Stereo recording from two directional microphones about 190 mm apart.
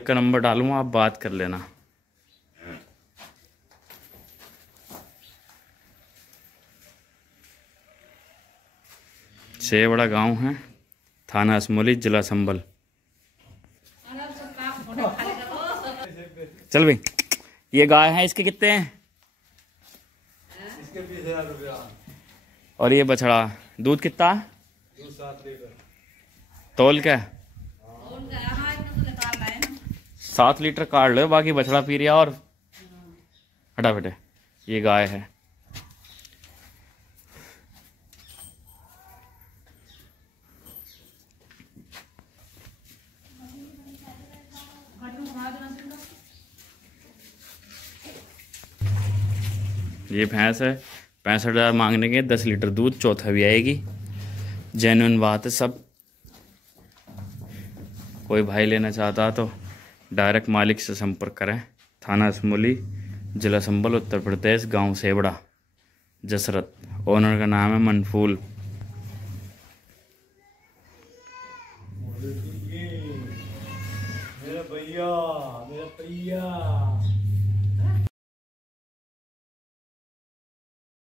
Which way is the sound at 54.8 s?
Centre (ahead or behind).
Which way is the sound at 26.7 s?
Centre (ahead or behind).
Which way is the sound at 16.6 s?
15° right (ahead or behind).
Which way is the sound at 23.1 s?
Centre (ahead or behind).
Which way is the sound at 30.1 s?
10° right (ahead or behind).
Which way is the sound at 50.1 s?
5° right (ahead or behind).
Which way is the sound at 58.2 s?
Centre (ahead or behind).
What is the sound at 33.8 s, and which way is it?
Speech, centre (ahead or behind).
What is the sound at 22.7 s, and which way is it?
A man's voice, 15° right (ahead or behind).